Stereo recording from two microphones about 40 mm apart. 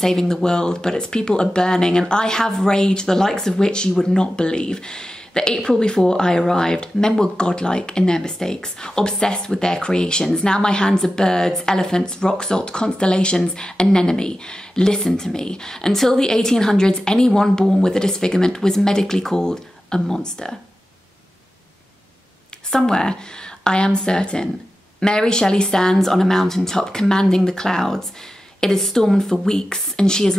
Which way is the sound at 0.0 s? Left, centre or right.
Centre.